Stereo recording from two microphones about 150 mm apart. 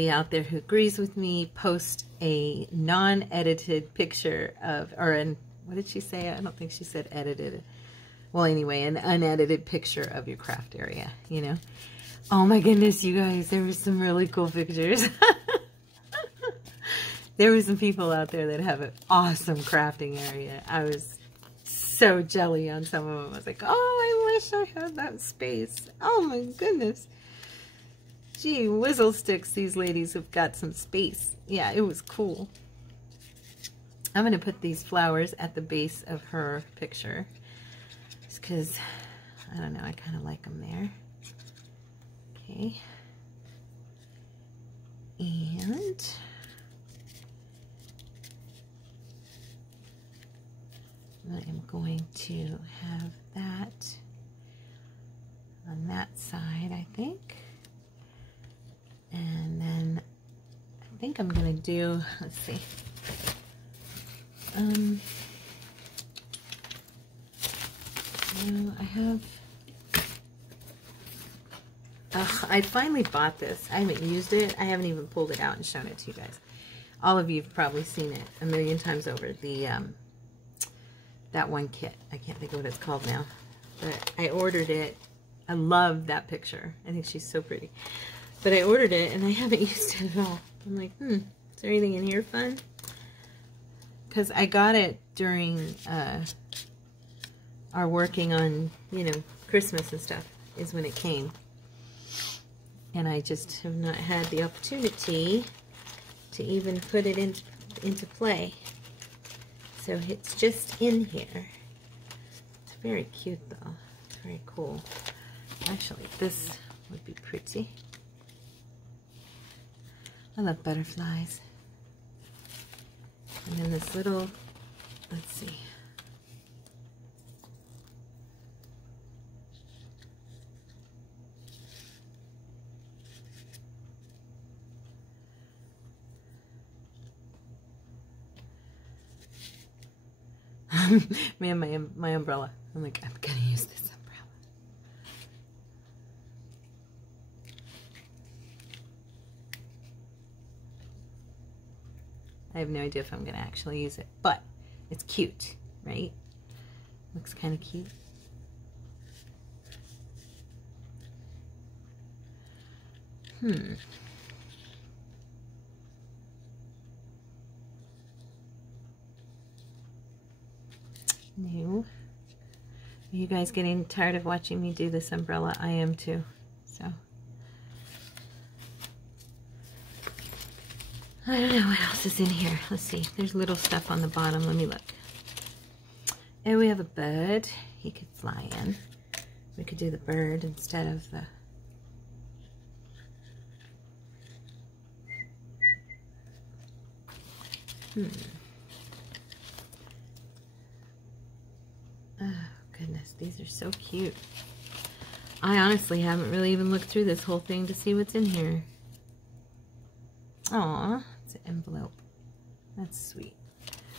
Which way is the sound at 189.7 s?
15° left (ahead or behind).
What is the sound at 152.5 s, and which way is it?
A woman's voice, 15° left (ahead or behind).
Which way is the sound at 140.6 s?
20° left (ahead or behind).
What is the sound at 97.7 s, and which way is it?
Speech, 20° left (ahead or behind).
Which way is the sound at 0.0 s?
10° left (ahead or behind).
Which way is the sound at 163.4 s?
30° left (ahead or behind).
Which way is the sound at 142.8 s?
20° left (ahead or behind).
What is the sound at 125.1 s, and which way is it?
Speech, 15° left (ahead or behind).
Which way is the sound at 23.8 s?
20° left (ahead or behind).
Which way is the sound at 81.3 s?
20° left (ahead or behind).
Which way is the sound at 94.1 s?
20° left (ahead or behind).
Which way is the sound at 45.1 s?
25° left (ahead or behind).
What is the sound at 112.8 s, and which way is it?
Speech, 15° left (ahead or behind).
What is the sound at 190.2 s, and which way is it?
A woman's voice, 20° left (ahead or behind).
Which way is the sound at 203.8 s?
15° left (ahead or behind).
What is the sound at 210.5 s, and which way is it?
A woman's voice, 10° left (ahead or behind).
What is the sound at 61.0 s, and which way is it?
Speech, 10° left (ahead or behind).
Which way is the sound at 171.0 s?
15° left (ahead or behind).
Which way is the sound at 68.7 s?
35° left (ahead or behind).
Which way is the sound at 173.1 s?
15° left (ahead or behind).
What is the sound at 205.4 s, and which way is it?
Speech, 10° left (ahead or behind).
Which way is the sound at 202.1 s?
10° left (ahead or behind).